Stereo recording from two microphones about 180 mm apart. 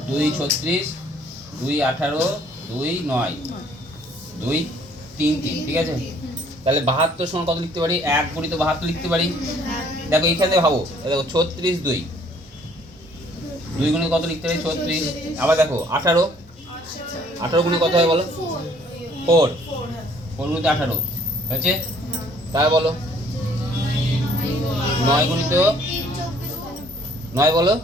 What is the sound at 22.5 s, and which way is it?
Speech, 25° right (ahead or behind).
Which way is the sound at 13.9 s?
5° right (ahead or behind).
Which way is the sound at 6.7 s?
35° right (ahead or behind).